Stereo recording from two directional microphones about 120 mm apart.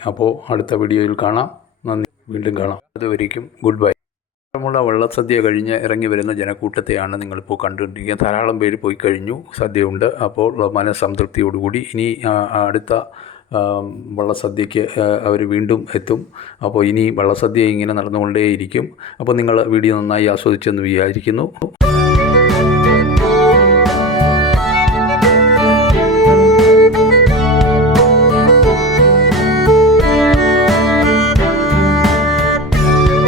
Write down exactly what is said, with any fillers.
അപ്പോൾ അടുത്ത വീഡിയോയിൽ കാണാം. നന്ദി. വീണ്ടും കാണാം. അതുവരേക്കും ഗുഡ് ബൈ. ുള്ള വള്ളസദ്യ കഴിഞ്ഞ് ഇറങ്ങി വരുന്ന ജനക്കൂട്ടത്തെയാണ് നിങ്ങളിപ്പോൾ കണ്ടുകൊണ്ടിരിക്കുന്നത്. ധാരാളം പേര് പോയി കഴിഞ്ഞു. സദ്യയുണ്ട്. അപ്പോൾ മനസ്സംതൃപ്തിയോടുകൂടി ഇനി അടുത്ത വള്ളസദ്യക്ക് അവർ വീണ്ടും എത്തും. അപ്പോൾ ഇനി വള്ളസദ്യ ഇങ്ങനെ നടന്നുകൊണ്ടേയിരിക്കും. അപ്പോൾ നിങ്ങൾ വീഡിയോ നന്നായി ആസ്വദിച്ചെന്ന് വിചാരിക്കുന്നു.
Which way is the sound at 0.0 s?
40° left (ahead or behind).